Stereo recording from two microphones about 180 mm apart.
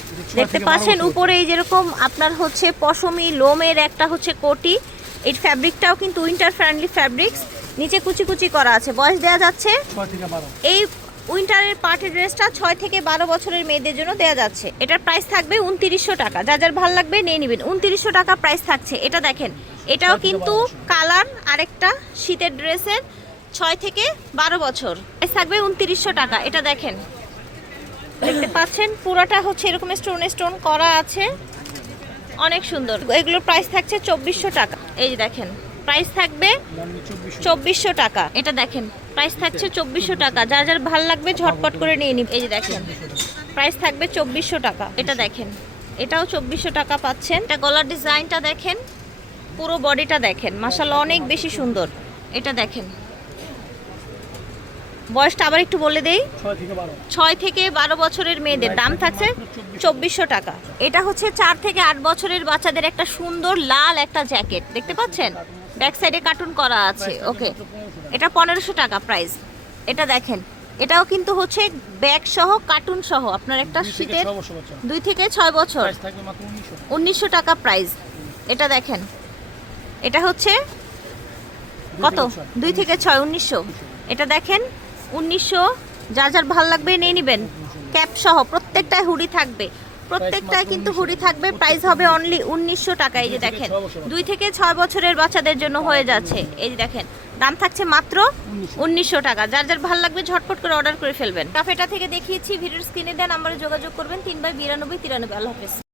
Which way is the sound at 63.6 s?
5° right (ahead or behind).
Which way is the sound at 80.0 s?
15° right (ahead or behind).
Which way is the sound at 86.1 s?
20° right (ahead or behind).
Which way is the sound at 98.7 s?
5° right (ahead or behind).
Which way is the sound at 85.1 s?
10° right (ahead or behind).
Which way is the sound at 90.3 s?
15° right (ahead or behind).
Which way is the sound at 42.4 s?
5° right (ahead or behind).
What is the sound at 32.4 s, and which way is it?
Speech, 5° right (ahead or behind).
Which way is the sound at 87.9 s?
20° right (ahead or behind).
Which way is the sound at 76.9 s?
25° right (ahead or behind).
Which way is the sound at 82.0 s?
15° right (ahead or behind).